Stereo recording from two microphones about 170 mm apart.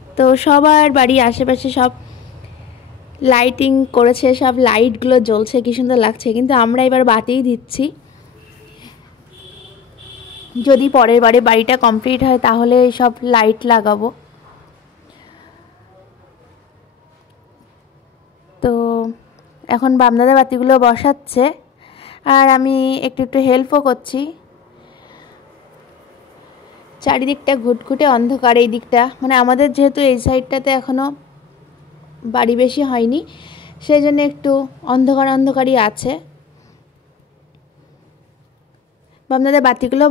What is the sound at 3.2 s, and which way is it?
A woman's voice, 35° left (ahead or behind).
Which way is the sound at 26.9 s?
25° left (ahead or behind).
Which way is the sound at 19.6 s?
25° left (ahead or behind).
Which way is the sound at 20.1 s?
35° left (ahead or behind).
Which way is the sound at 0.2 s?
40° left (ahead or behind).